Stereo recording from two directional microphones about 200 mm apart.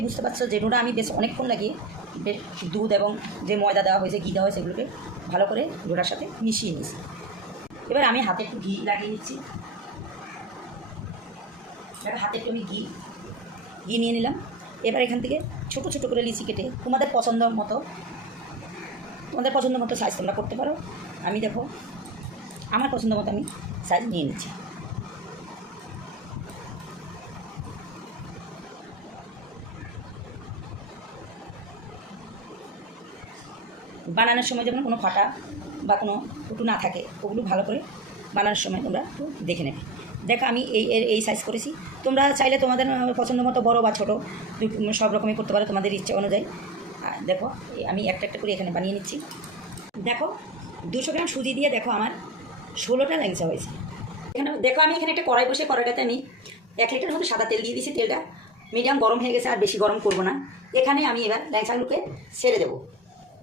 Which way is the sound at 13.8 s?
40° right (ahead or behind).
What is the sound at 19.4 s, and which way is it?
Speech, 40° right (ahead or behind).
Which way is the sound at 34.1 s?
45° right (ahead or behind).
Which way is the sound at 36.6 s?
50° right (ahead or behind).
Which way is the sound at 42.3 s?
45° right (ahead or behind).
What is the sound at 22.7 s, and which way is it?
A woman's voice, 45° right (ahead or behind).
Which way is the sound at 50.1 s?
35° right (ahead or behind).